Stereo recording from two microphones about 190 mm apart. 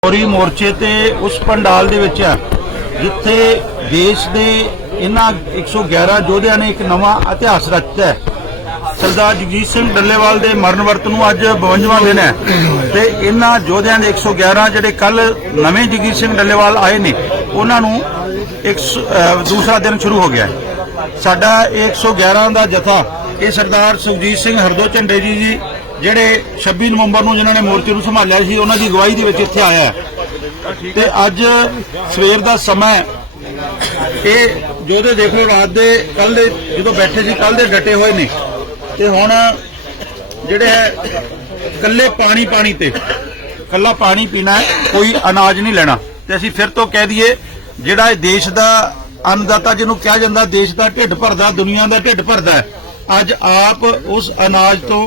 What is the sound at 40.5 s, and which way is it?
A man's voice, 65° right (ahead or behind).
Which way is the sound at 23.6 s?
55° right (ahead or behind).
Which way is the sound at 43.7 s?
35° right (ahead or behind).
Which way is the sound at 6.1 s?
20° right (ahead or behind).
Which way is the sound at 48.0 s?
15° left (ahead or behind).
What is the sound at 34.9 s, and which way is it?
Speech, 70° right (ahead or behind).